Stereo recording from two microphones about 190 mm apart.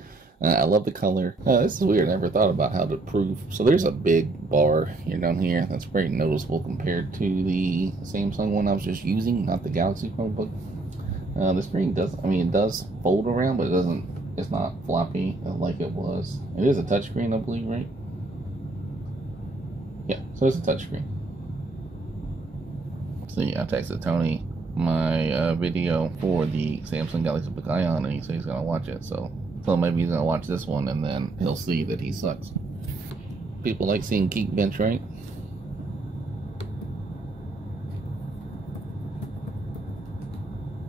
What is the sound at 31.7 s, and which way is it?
Speech, 55° right (ahead or behind).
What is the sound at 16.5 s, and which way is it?
Speech, 40° right (ahead or behind).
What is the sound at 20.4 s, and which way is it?
Speech, 40° right (ahead or behind).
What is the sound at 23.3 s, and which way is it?
Speech, 10° right (ahead or behind).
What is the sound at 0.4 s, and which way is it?
Speech, 50° right (ahead or behind).